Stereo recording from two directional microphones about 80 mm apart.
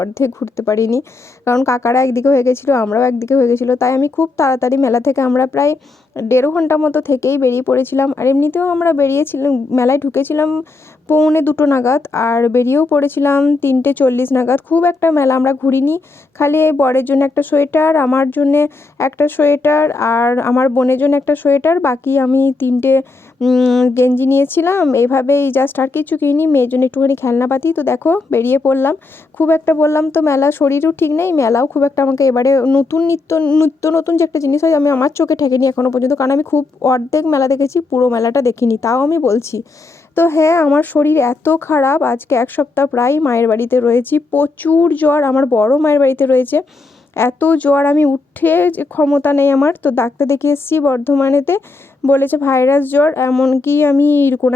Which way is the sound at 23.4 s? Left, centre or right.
Centre.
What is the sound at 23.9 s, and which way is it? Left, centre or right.
Speech, left.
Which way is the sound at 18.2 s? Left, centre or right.
Left.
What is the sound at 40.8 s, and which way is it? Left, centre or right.
A woman's voice, left.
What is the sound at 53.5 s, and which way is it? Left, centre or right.
A woman's voice, left.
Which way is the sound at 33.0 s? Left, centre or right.
Left.